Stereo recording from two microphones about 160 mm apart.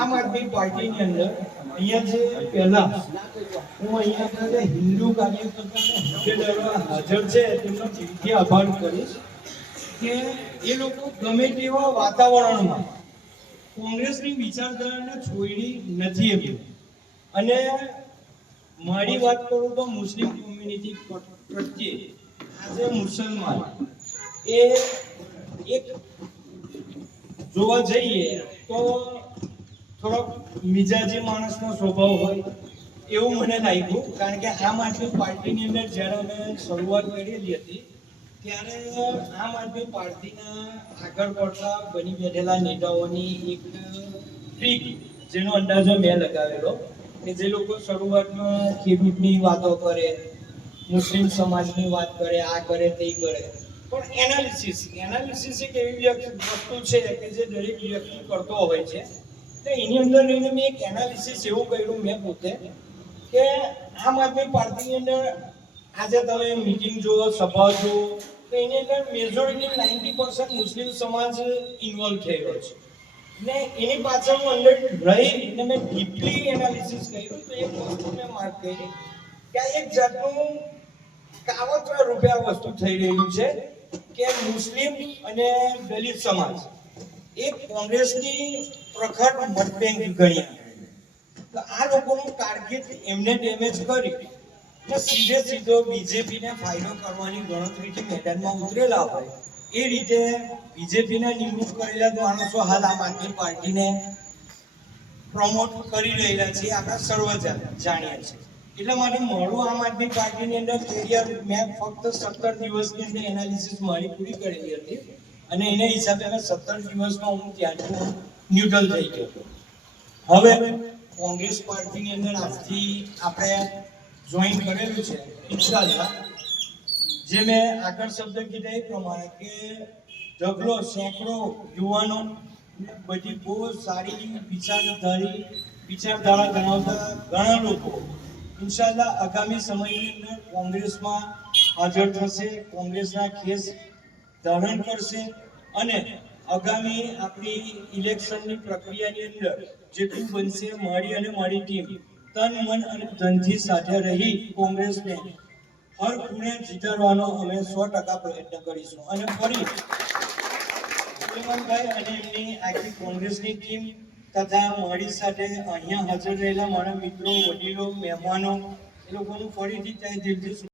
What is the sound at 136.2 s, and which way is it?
A man's voice, 20° right (ahead or behind).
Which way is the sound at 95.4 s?
25° right (ahead or behind).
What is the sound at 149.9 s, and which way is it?
A man's voice, 35° right (ahead or behind).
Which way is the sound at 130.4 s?
25° right (ahead or behind).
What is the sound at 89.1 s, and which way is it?
A man's voice, 25° right (ahead or behind).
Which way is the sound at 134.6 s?
25° right (ahead or behind).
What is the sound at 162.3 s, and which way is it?
A man's voice, 25° right (ahead or behind).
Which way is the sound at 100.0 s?
25° right (ahead or behind).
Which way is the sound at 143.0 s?
30° right (ahead or behind).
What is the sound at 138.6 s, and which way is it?
A man's voice, 25° right (ahead or behind).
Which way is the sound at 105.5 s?
25° right (ahead or behind).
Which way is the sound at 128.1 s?
25° right (ahead or behind).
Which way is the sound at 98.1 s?
25° right (ahead or behind).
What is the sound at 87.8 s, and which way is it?
Speech, centre (ahead or behind).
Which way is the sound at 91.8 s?
25° right (ahead or behind).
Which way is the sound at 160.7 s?
90° left.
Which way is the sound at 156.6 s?
40° right (ahead or behind).